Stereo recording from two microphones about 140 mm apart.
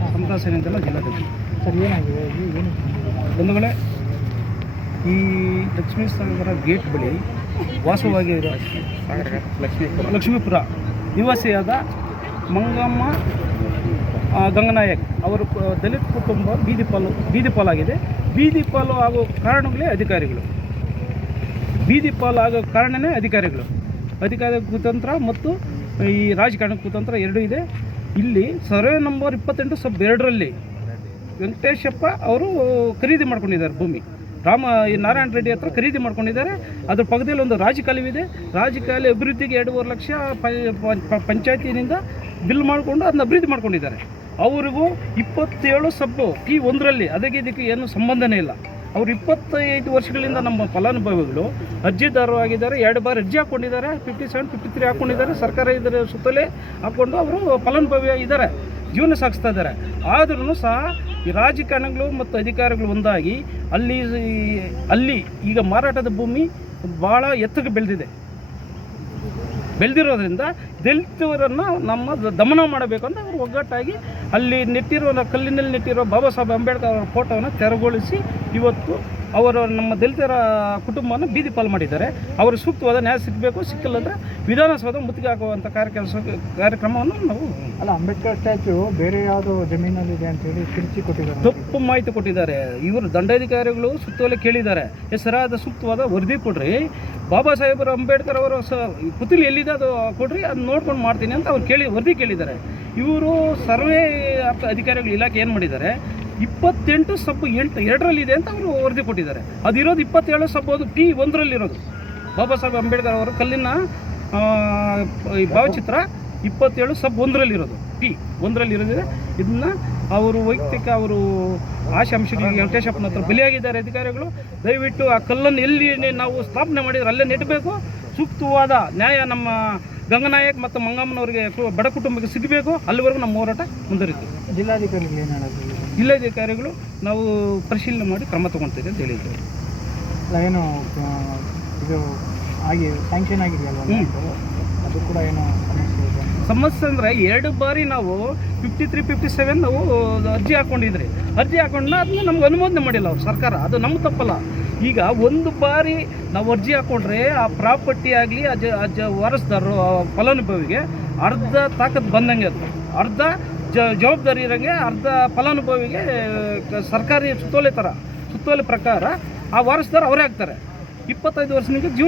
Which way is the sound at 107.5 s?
30° left (ahead or behind).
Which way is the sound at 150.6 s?
30° left (ahead or behind).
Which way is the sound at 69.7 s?
30° left (ahead or behind).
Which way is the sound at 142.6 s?
30° left (ahead or behind).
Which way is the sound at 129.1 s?
30° left (ahead or behind).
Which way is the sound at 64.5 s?
25° left (ahead or behind).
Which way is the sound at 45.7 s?
30° left (ahead or behind).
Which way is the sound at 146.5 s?
30° left (ahead or behind).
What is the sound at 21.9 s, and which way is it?
Speech, 25° left (ahead or behind).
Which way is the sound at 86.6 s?
25° left (ahead or behind).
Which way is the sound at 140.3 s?
30° left (ahead or behind).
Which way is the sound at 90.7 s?
30° left (ahead or behind).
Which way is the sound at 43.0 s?
35° left (ahead or behind).